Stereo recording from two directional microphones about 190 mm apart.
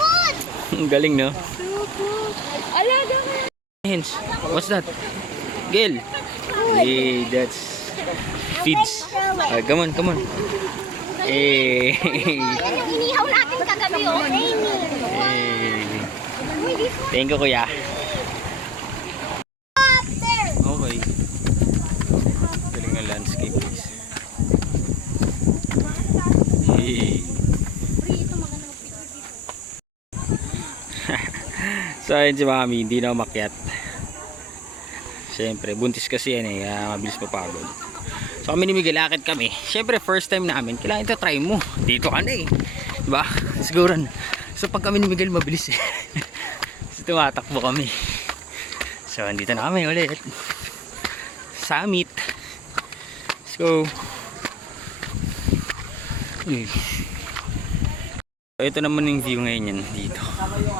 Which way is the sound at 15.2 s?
40° left (ahead or behind).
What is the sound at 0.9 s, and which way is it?
Speech, 10° right (ahead or behind).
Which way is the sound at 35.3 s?
5° left (ahead or behind).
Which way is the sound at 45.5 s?
15° left (ahead or behind).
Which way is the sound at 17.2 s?
Centre (ahead or behind).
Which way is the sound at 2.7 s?
45° left (ahead or behind).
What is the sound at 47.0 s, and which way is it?
Speech, 10° left (ahead or behind).